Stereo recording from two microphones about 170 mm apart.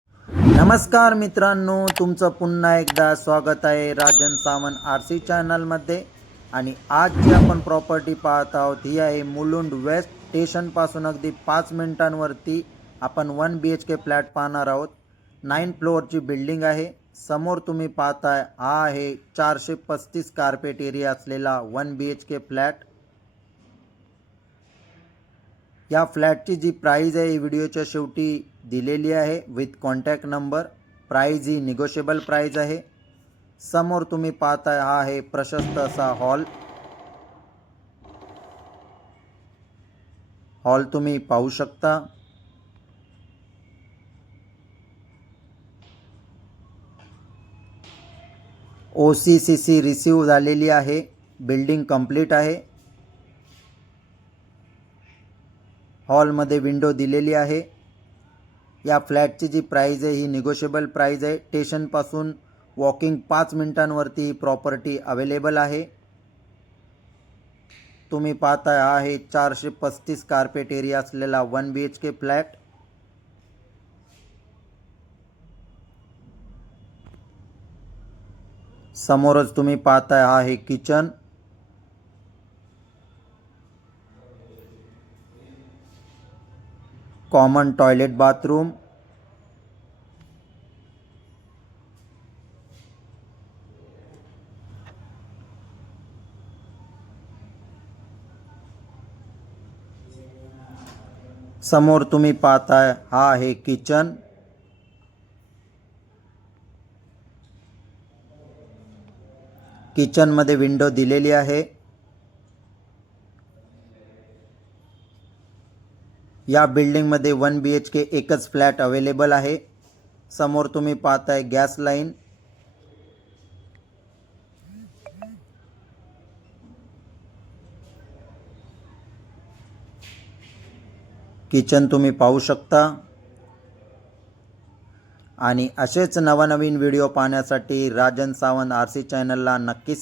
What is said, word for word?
नमस्कार मित्रांनो, तुमचं पुन्हा एकदा स्वागत आहे राजन सावंत आरसी चॅनल मध्ये। आणि आज जी आपण प्रॉपर्टी पाहत आहोत ही आहे मुलुंड वेस्ट स्टेशन पासून अगदी पाच मिनिटांवरती आपण वन बी एच के फ्लॅट पाहणार आहोत। नाइन फ्लोअरची बिल्डिंग आहे। समोर तुम्ही पाहताय हा आहे चारशे पस्तीस कार्पेट एरिया असलेला वन बी एच के फ्लॅट। या फ्लॅटची जी प्राइस आहे व्हिडिओच्या शेवटी दिलेली आहे with contact number. Price he negotiable price आहे। समोर तुम्ही पाहताय हा आहे प्रशस्त असा हॉल। हॉल तुम्ही पाहू शकता। ओ सी सी सी रिसीव झालेली आहे। बिल्डिंग कंप्लीट आहे। हॉल मध्ये विंडो दिलेली आहे। या फ्लॅटची जी प्राइस आहे ही निगोशिएबल प्राइस आहे। स्टेशन पासून वॉकिंग पाच मिनिटांवरती ही प्रॉपर्टी अवेलेबल आहे। तुम्ही पाहताय हा आहे चारशे पस्तीस कार्पेट एरिया असलेला वन बी एच के फ्लॅट। समोरच तुम्ही पाहताय हा आहे किचन। Common toilet bathroom. समोर तुम्ही पाहताय हा आहे किचन। किचन मध्ये विंडो दिलेली आहे। या बिल्डिंग मध्ये वन बी एच के एकच फ्लॅट अवेलेबल आहे। समोर तुम्ही पाहताय गॅस लाईन। किचन तुम्ही पाहू शकता। आणि असेच नवनवीन व्हिडिओ पाहण्यासाठी राजन सावंत आरसी चॅनलला नक्की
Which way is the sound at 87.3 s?
20° left (ahead or behind).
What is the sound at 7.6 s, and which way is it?
Speech, 15° left (ahead or behind).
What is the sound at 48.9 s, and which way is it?
A man's voice, 20° left (ahead or behind).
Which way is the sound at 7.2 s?
Centre (ahead or behind).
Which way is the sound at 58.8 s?
20° left (ahead or behind).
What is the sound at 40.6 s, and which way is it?
Speech, 20° left (ahead or behind).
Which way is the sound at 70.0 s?
15° left (ahead or behind).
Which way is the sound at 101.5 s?
15° left (ahead or behind).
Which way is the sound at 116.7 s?
20° left (ahead or behind).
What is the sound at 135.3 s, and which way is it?
Speech, 15° left (ahead or behind).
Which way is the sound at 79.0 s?
15° left (ahead or behind).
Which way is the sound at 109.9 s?
20° left (ahead or behind).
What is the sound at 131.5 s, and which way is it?
Speech, 15° left (ahead or behind).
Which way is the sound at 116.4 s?
20° left (ahead or behind).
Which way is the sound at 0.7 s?
15° left (ahead or behind).